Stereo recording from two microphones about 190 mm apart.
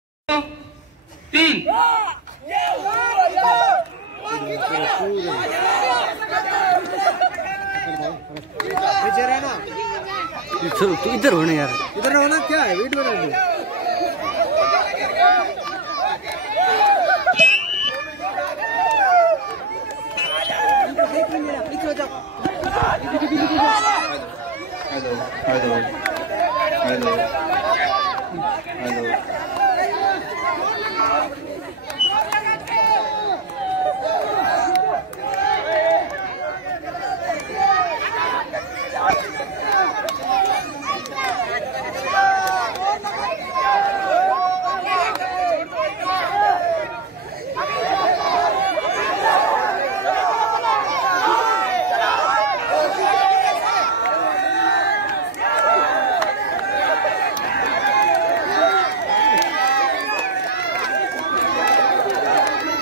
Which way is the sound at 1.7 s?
45° right (ahead or behind).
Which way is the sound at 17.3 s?
40° right (ahead or behind).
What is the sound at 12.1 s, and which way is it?
Speech, 60° left (ahead or behind).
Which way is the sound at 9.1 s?
45° left (ahead or behind).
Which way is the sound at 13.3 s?
60° right (ahead or behind).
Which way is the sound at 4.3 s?
25° right (ahead or behind).